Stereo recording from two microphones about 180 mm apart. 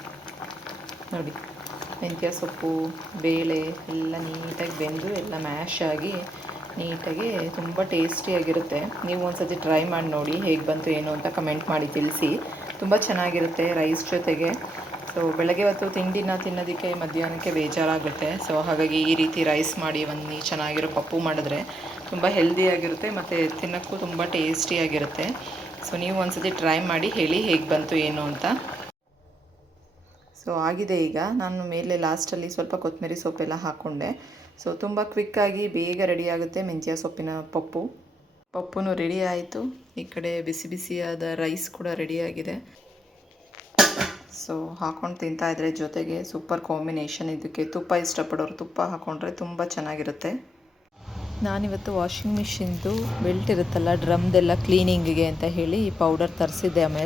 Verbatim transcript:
ನೋಡಿ ಮೆಂತ್ಯ ಸೊಪ್ಪು ಬೇಳೆ ಎಲ್ಲ ನೀಟಾಗಿ ಬೆಂದು ಎಲ್ಲ ಮ್ಯಾಶ್ ಆಗಿ ನೀಟಾಗಿ ತುಂಬ ಟೇಸ್ಟಿಯಾಗಿರುತ್ತೆ. ನೀವು ಒಂದ್ಸತಿ ಟ್ರೈ ಮಾಡಿ ನೋಡಿ ಹೇಗೆ ಬಂತು ಏನು ಅಂತ ಕಮೆಂಟ್ ಮಾಡಿ ತಿಳಿಸಿ. ತುಂಬ ಚೆನ್ನಾಗಿರುತ್ತೆ ರೈಸ್ ಜೊತೆಗೆ. ಸೊ ಬೆಳಗ್ಗೆ ಹೊತ್ತು ತಿಂಡಿನ ತಿನ್ನೋದಕ್ಕೆ ಮಧ್ಯಾಹ್ನಕ್ಕೆ ಬೇಜಾರಾಗುತ್ತೆ. ಸೊ ಹಾಗಾಗಿ ಈ ರೀತಿ ರೈಸ್ ಮಾಡಿ ಒಂದು ಚೆನ್ನಾಗಿರೋ ಪಪ್ಪು ಮಾಡಿದ್ರೆ ತುಂಬ ಹೆಲ್ದಿಯಾಗಿರುತ್ತೆ ಮತ್ತು ತಿನ್ನೋಕ್ಕೂ ತುಂಬ ಟೇಸ್ಟಿಯಾಗಿರುತ್ತೆ. ಸೊ ನೀವು ಒಂದ್ಸತಿ ಟ್ರೈ ಮಾಡಿ ಹೇಳಿ ಹೇಗೆ ಬಂತು ಏನು ಅಂತ. ಸೊ ಆಗಿದೆ ಈಗ. ನಾನು ಮೇಲೆ ಲಾಸ್ಟಲ್ಲಿ ಸ್ವಲ್ಪ ಕೊತ್ತಂಬರಿ ಸೊಪ್ಪೆಲ್ಲ ಹಾಕ್ಕೊಂಡೆ. ಸೊ ತುಂಬ ಕ್ವಿಕ್ಕಾಗಿ ಬೇಗ ರೆಡಿ ಆಗುತ್ತೆ ಮೆಂತ್ಯ ಸೊಪ್ಪಿನ ಪಪ್ಪು. ಪಪ್ಪು ರೆಡಿ ಆಯಿತು. ಈ ಕಡೆ ಬಿಸಿ ಬಿಸಿಯಾದ ರೈಸ್ ಕೂಡ ರೆಡಿಯಾಗಿದೆ. ಸೊ ಹಾಕ್ಕೊಂಡು ತಿಂತಾಯಿದ್ರೆ ಜೊತೆಗೆ ಸೂಪರ್ ಕಾಂಬಿನೇಷನ್. ಇದಕ್ಕೆ ತುಪ್ಪ ಇಷ್ಟಪಡೋರು ತುಪ್ಪ ಹಾಕ್ಕೊಂಡ್ರೆ ತುಂಬ ಚೆನ್ನಾಗಿರುತ್ತೆ. ನಾನಿವತ್ತು ವಾಷಿಂಗ್ ಮಿಷಿನ್ದು ಬೆಲ್ಟ್ ಇರುತ್ತಲ್ಲ ಡ್ರಮ್ದೆಲ್ಲ ಕ್ಲೀನಿಂಗಿಗೆ ಅಂತ ಹೇಳಿ ಈ ಪೌಡರ್ ತರಿಸಿದ್ದೆ. ಆಮೇಲೆ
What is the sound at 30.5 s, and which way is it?
A woman's voice, 20° right (ahead or behind).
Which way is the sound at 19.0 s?
5° left (ahead or behind).